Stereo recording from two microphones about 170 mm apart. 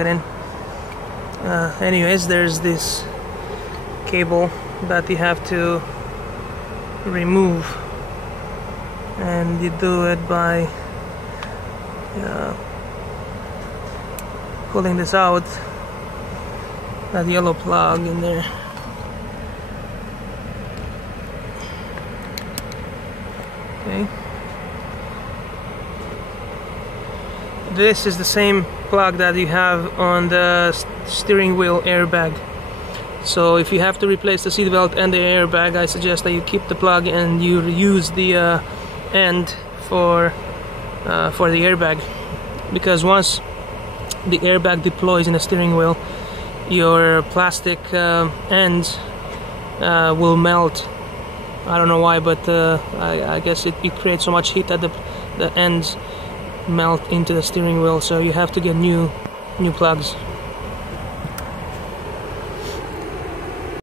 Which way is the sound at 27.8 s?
20° right (ahead or behind).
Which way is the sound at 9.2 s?
15° right (ahead or behind).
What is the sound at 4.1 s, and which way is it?
Speech, 15° right (ahead or behind).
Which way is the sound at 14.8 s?
15° right (ahead or behind).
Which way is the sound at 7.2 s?
10° right (ahead or behind).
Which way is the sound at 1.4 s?
25° right (ahead or behind).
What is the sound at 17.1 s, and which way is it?
Speech, 25° right (ahead or behind).